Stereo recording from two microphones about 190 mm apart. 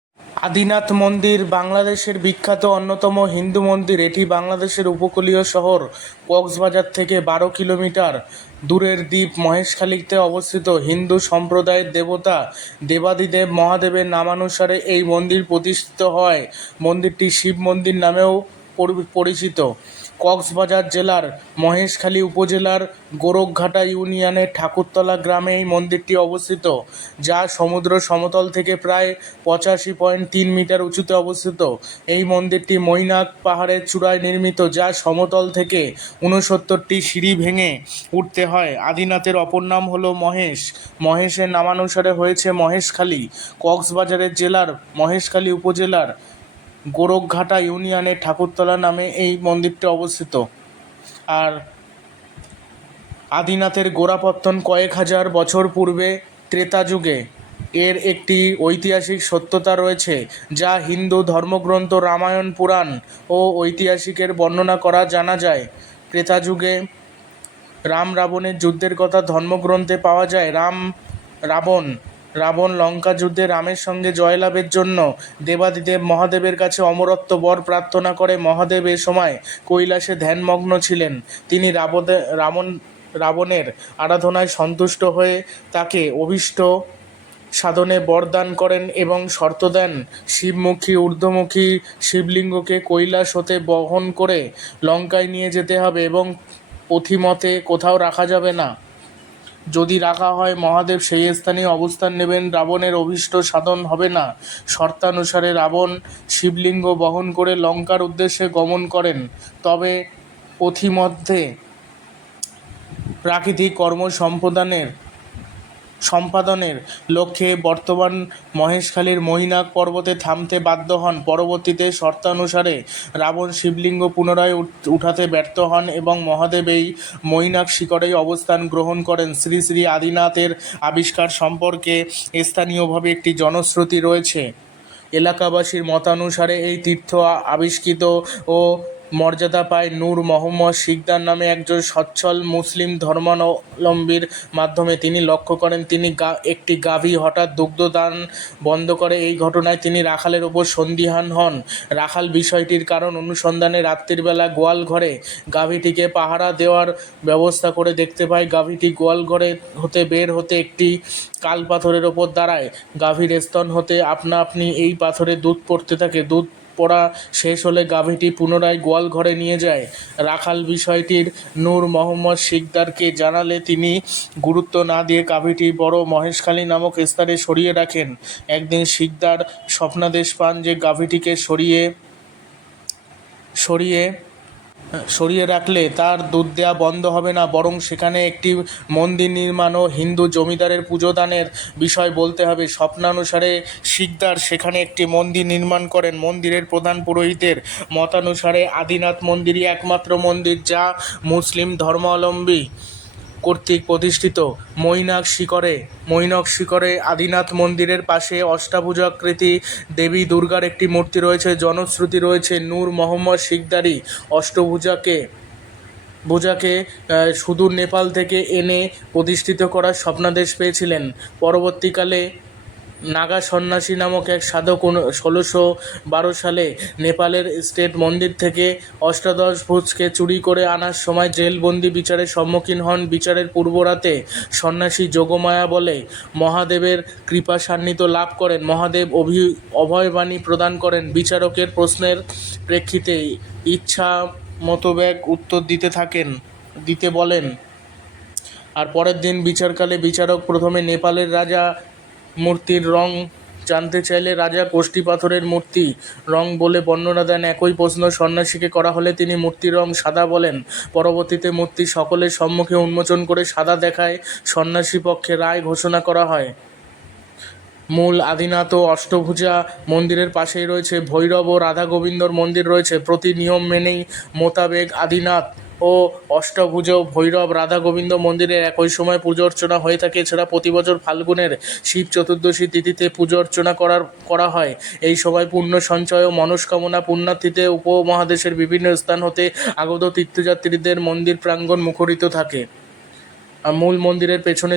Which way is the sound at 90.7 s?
20° right (ahead or behind).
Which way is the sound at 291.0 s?
5° right (ahead or behind).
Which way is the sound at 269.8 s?
5° right (ahead or behind).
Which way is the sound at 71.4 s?
20° right (ahead or behind).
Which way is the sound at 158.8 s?
25° right (ahead or behind).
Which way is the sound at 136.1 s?
15° right (ahead or behind).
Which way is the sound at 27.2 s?
20° right (ahead or behind).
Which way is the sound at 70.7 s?
10° right (ahead or behind).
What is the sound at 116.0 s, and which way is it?
A man's voice, 15° right (ahead or behind).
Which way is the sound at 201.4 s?
30° right (ahead or behind).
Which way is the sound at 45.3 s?
20° right (ahead or behind).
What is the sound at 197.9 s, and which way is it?
Speech, 35° right (ahead or behind).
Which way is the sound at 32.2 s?
10° right (ahead or behind).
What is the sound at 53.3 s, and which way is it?
Speech, 25° right (ahead or behind).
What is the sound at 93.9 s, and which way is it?
Speech, 10° right (ahead or behind).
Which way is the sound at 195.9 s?
50° right (ahead or behind).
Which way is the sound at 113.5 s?
20° right (ahead or behind).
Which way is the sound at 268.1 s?
20° right (ahead or behind).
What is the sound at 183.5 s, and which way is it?
Speech, 30° right (ahead or behind).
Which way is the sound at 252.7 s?
10° right (ahead or behind).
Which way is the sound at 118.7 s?
20° right (ahead or behind).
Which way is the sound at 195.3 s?
45° right (ahead or behind).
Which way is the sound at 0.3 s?
25° right (ahead or behind).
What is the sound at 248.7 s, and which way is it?
Speech, 25° right (ahead or behind).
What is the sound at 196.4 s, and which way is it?
A man's voice, 50° right (ahead or behind).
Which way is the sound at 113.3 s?
20° right (ahead or behind).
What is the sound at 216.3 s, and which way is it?
Speech, 15° right (ahead or behind).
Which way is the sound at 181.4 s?
30° right (ahead or behind).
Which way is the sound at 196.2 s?
35° right (ahead or behind).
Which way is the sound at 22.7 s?
20° right (ahead or behind).